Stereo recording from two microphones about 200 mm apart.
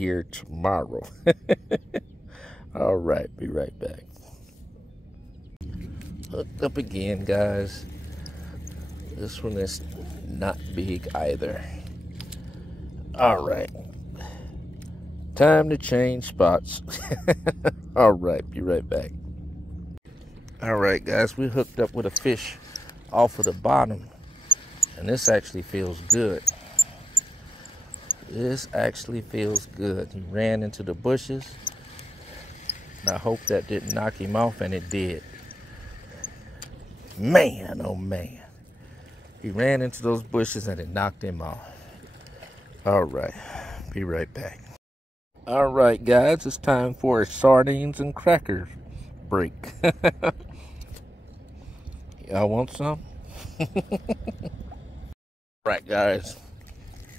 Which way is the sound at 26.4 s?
30° left (ahead or behind).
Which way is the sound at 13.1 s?
5° left (ahead or behind).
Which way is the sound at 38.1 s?
5° left (ahead or behind).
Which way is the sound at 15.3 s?
5° left (ahead or behind).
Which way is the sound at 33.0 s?
5° right (ahead or behind).